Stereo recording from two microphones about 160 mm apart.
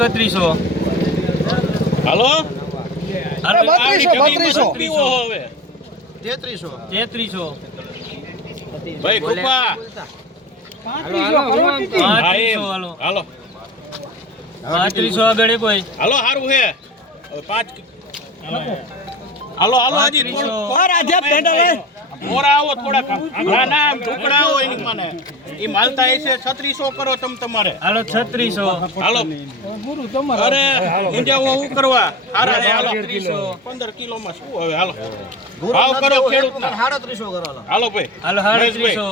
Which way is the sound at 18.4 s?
50° left (ahead or behind).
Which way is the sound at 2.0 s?
45° left (ahead or behind).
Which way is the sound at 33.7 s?
25° left (ahead or behind).